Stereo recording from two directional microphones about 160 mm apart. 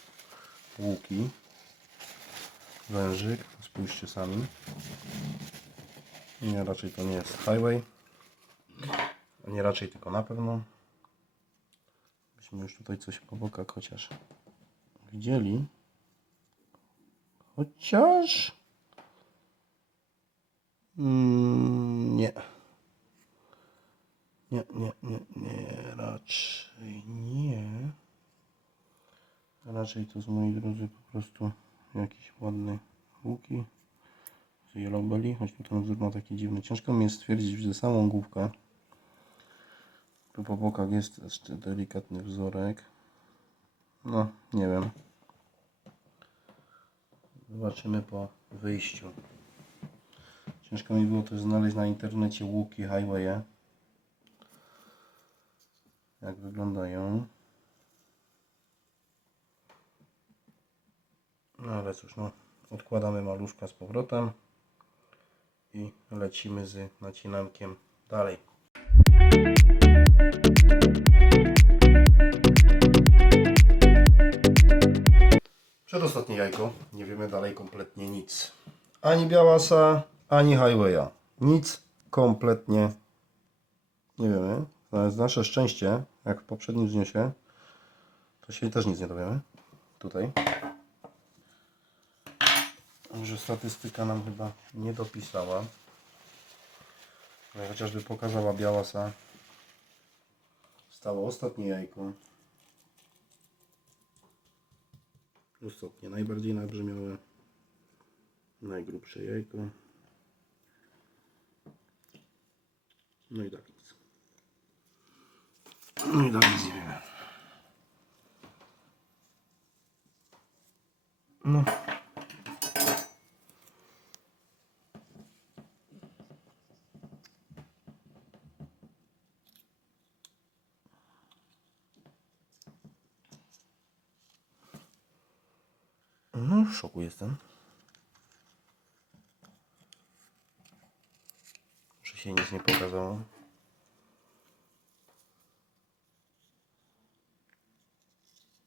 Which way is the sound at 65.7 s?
15° right (ahead or behind).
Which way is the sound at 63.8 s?
15° right (ahead or behind).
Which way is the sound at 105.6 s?
10° right (ahead or behind).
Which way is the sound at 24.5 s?
35° right (ahead or behind).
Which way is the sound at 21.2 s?
50° right (ahead or behind).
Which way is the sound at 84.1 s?
25° right (ahead or behind).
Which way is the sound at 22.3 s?
40° right (ahead or behind).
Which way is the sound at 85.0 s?
20° right (ahead or behind).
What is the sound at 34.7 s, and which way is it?
Speech, 35° right (ahead or behind).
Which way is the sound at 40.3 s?
25° right (ahead or behind).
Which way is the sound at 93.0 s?
20° right (ahead or behind).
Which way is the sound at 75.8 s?
15° right (ahead or behind).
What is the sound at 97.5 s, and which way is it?
Speech, 10° right (ahead or behind).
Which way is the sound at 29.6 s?
25° right (ahead or behind).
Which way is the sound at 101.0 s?
15° right (ahead or behind).